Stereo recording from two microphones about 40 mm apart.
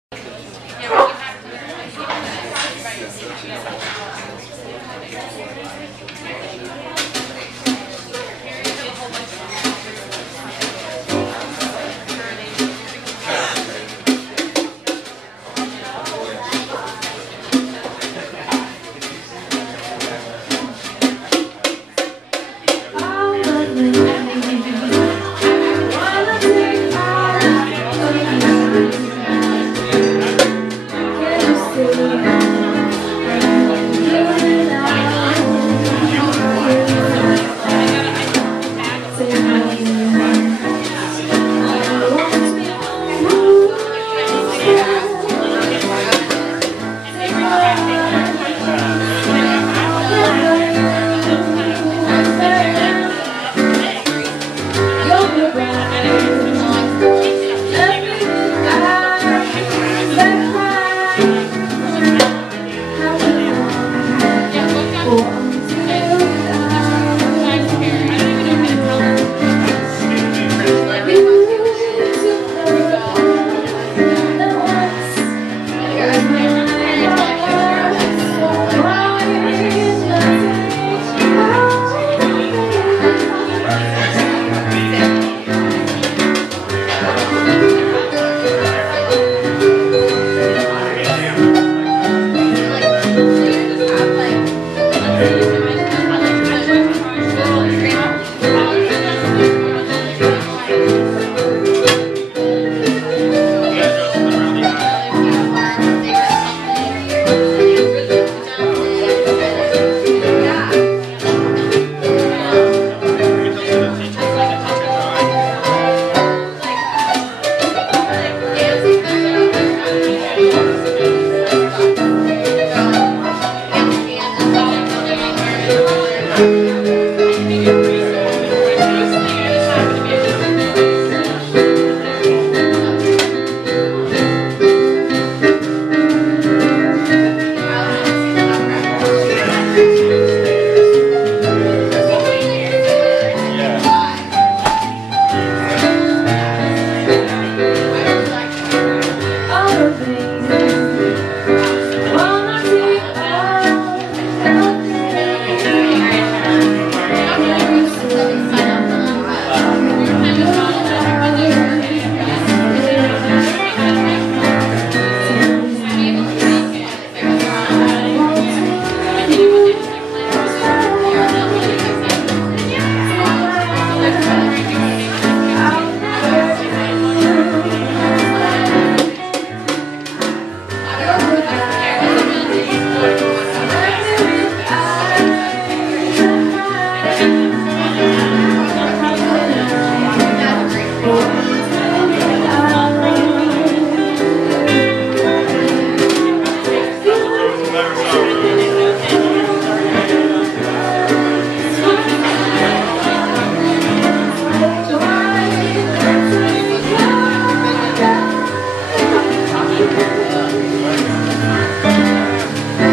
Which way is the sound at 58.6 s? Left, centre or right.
Centre.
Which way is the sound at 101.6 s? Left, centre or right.
Centre.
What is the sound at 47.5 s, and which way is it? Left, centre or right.
Music, centre.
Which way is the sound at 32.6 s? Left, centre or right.
Right.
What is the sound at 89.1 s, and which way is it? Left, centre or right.
Music, centre.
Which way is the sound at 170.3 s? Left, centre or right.
Centre.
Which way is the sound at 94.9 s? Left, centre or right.
Centre.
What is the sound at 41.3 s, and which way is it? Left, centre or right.
Music, centre.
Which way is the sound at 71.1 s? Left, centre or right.
Centre.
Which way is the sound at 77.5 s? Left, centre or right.
Centre.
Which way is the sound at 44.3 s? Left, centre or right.
Centre.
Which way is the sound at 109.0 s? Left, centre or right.
Centre.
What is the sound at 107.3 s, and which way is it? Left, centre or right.
Music, centre.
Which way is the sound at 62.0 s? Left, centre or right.
Centre.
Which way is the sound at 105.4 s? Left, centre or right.
Centre.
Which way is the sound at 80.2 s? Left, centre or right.
Centre.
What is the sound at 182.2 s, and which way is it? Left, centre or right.
Music, centre.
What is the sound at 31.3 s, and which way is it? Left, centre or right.
Music, centre.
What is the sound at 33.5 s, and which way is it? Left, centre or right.
Music, centre.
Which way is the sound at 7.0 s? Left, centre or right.
Centre.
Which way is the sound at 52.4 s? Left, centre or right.
Centre.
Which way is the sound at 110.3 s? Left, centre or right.
Centre.